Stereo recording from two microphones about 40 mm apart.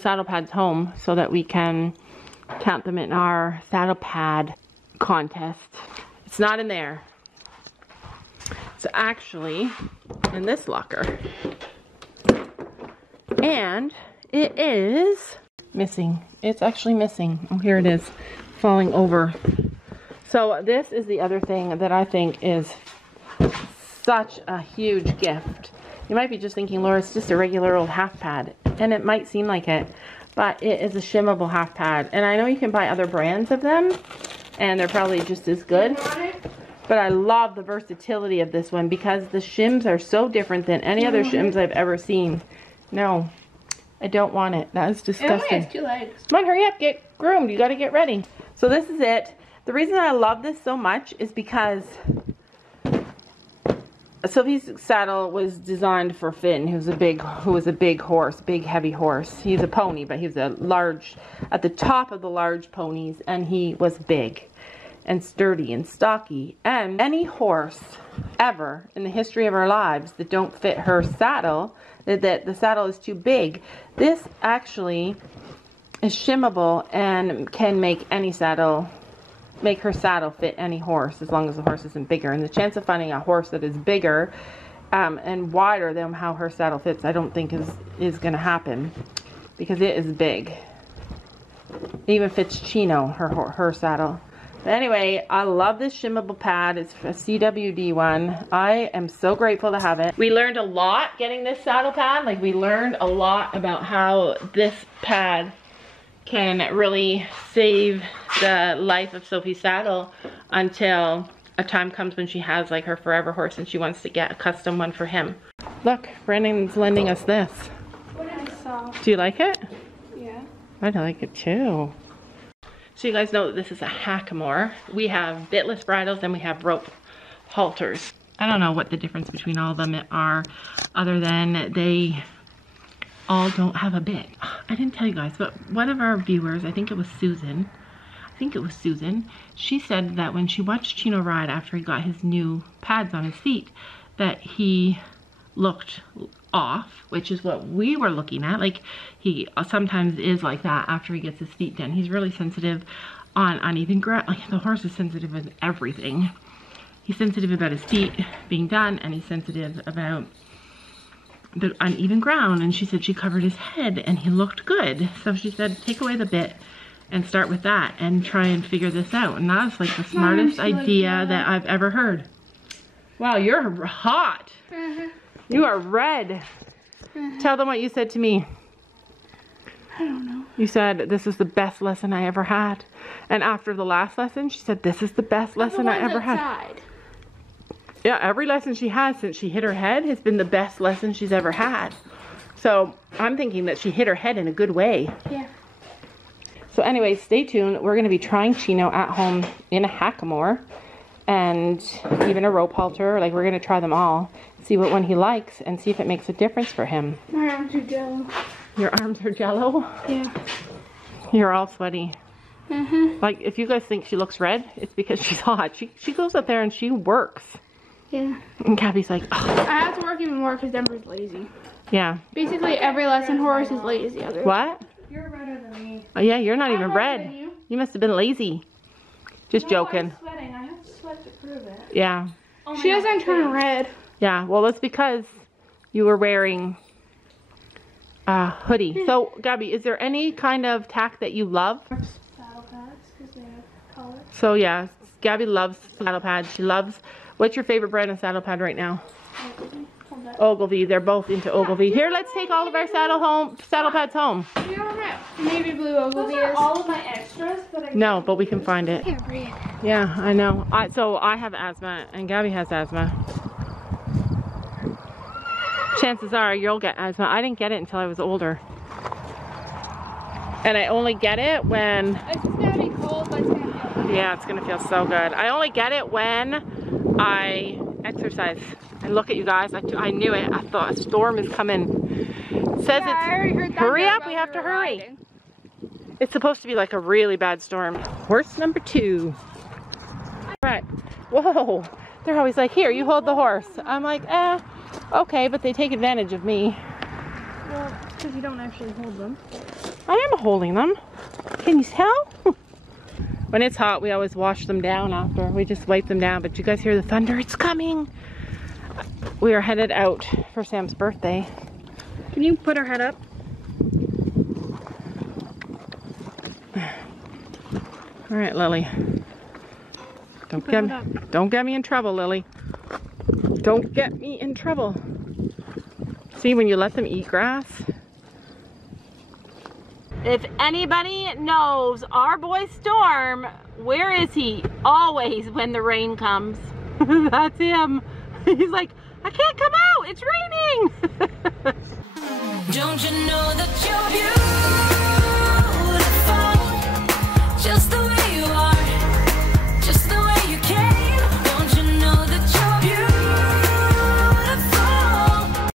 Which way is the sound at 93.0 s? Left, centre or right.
Left.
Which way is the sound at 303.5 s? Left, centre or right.
Left.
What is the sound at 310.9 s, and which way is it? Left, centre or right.
Speech, centre.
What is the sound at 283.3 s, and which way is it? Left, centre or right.
Speech, left.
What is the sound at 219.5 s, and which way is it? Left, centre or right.
A woman's voice, left.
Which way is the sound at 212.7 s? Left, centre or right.
Centre.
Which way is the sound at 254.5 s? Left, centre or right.
Centre.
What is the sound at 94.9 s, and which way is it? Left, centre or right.
A woman's voice, centre.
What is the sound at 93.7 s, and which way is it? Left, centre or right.
A woman's voice, left.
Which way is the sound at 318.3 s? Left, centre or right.
Left.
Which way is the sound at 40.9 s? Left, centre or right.
Centre.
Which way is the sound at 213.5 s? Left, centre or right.
Left.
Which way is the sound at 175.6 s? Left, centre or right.
Left.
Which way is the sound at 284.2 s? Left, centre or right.
Centre.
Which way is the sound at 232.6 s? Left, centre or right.
Centre.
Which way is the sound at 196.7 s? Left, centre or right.
Left.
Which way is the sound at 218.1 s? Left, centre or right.
Centre.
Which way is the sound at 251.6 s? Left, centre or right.
Left.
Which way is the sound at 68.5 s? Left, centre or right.
Centre.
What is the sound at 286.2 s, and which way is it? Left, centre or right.
Speech, left.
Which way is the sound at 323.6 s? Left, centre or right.
Left.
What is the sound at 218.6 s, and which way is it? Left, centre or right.
A woman's voice, left.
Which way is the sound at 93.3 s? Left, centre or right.
Left.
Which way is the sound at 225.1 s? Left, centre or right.
Centre.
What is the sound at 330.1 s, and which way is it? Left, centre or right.
Speech, centre.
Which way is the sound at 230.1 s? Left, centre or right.
Centre.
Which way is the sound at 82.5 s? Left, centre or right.
Left.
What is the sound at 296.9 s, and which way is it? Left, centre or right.
Run, centre.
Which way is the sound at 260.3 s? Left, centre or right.
Left.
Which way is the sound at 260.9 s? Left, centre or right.
Left.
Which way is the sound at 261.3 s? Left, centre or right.
Left.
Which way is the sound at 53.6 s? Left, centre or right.
Centre.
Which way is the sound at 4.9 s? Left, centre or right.
Left.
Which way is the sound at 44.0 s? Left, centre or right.
Centre.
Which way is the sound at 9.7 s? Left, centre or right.
Centre.